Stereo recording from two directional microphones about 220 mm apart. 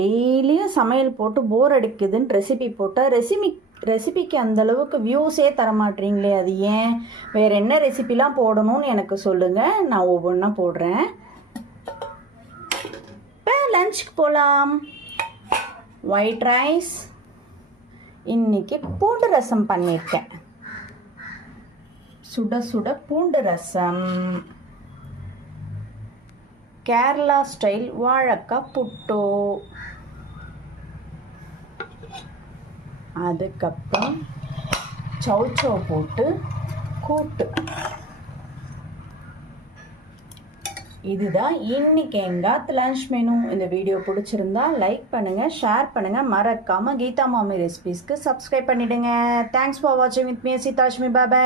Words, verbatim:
டெய்லியும் சமையல் போட்டு போர் அடிக்குதுன்னு ரெசிபி போட்டால் ரெசிபி ரெசிபிக்கு அந்தளவுக்கு வியூஸே தரமாட்டீங்களே, அது ஏன்? வேறு என்ன ரெசிபிலாம் போடணும்னு எனக்கு சொல்லுங்கள், நான் ஒவ்வொன்றா போடுறேன். இப்போ லஞ்சுக்கு போகலாம். ஒயிட் ரைஸ், இன்றைக்கி பூண்டு ரசம் பண்ணியிருக்கேன். சுட சுட பூண்டு ரசம், கேரளா ஸ்டைல் வாழைக்காய் புட்டு, அதுக்கப்புறம் சௌச்சோ போட்டு கூட்டு. இதுதான் இன்னைக்கு எங்காத் லஞ்ச் மெனு. இந்த வீடியோ பிடிச்சிருந்தா லைக் பண்ணுங்கள், ஷேர் பண்ணுங்கள், மறக்காமல் கீதா மாமி ரெசிபீஸ்க்கு சப்ஸ்கிரைப் பண்ணிவிடுங்க. தேங்க்ஸ் ஃபார் வாட்சிங் வித் மீ சீதாலட்சுமி. பாய்.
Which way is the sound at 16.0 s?
25° right (ahead or behind).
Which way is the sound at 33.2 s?
20° right (ahead or behind).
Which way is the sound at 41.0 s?
20° right (ahead or behind).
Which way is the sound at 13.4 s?
25° right (ahead or behind).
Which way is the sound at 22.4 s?
20° right (ahead or behind).